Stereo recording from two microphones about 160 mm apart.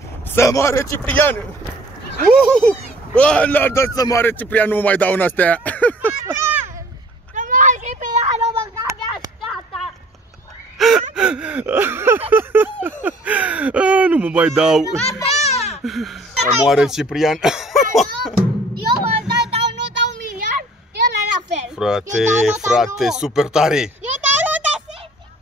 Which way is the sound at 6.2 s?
15° right (ahead or behind).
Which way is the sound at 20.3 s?
60° right (ahead or behind).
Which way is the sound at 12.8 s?
10° right (ahead or behind).